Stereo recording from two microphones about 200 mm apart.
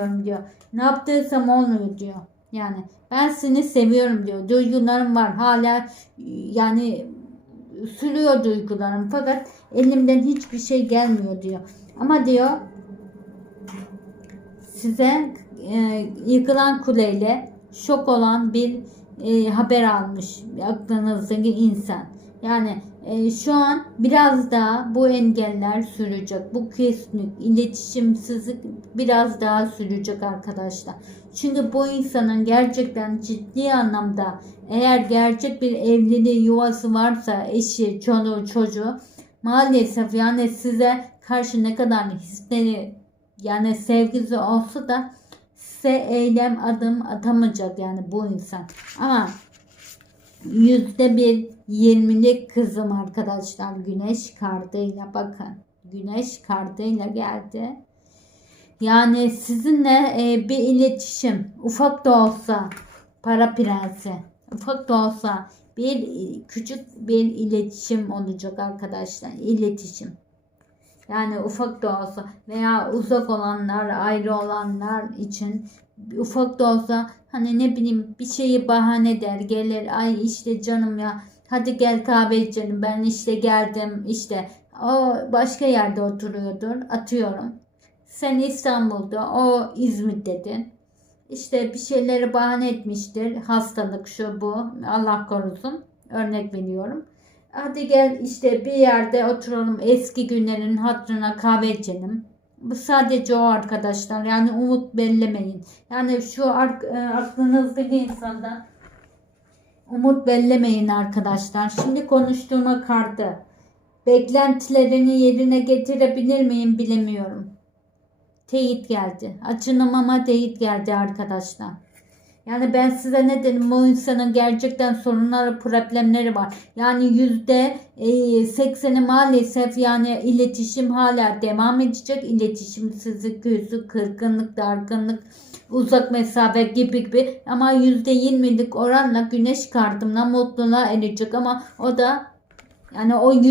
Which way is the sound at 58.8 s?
25° left (ahead or behind).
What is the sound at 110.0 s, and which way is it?
A woman's voice, 25° left (ahead or behind).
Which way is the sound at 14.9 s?
30° left (ahead or behind).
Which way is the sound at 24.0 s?
25° left (ahead or behind).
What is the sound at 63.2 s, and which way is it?
Speech, 30° left (ahead or behind).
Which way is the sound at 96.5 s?
25° left (ahead or behind).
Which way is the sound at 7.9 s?
25° left (ahead or behind).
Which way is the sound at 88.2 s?
30° left (ahead or behind).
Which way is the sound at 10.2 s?
25° left (ahead or behind).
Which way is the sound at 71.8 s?
25° left (ahead or behind).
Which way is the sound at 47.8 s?
30° left (ahead or behind).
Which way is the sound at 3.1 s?
30° left (ahead or behind).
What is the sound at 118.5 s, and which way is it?
A woman's voice, 30° left (ahead or behind).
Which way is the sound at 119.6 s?
25° left (ahead or behind).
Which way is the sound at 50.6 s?
25° left (ahead or behind).